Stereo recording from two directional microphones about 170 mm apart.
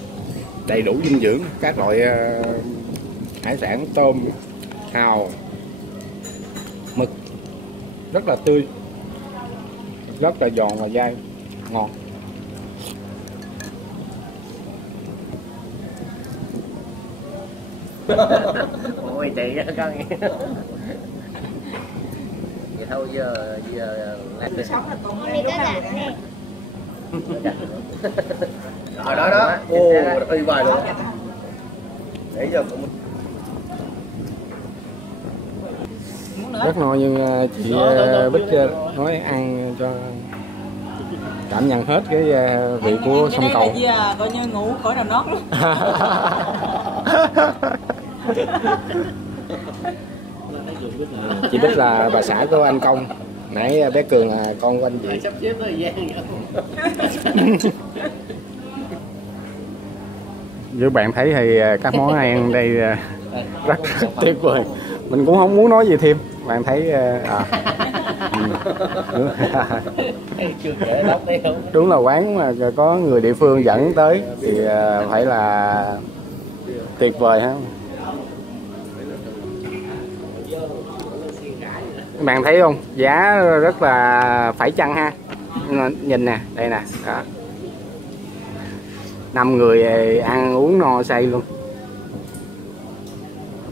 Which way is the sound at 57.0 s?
45° right (ahead or behind).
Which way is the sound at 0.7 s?
60° right (ahead or behind).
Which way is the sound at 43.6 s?
30° left (ahead or behind).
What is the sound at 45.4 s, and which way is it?
Snicker, 30° right (ahead or behind).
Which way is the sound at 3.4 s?
60° right (ahead or behind).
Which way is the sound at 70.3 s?
35° right (ahead or behind).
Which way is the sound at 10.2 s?
50° right (ahead or behind).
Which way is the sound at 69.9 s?
35° right (ahead or behind).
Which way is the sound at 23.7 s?
20° right (ahead or behind).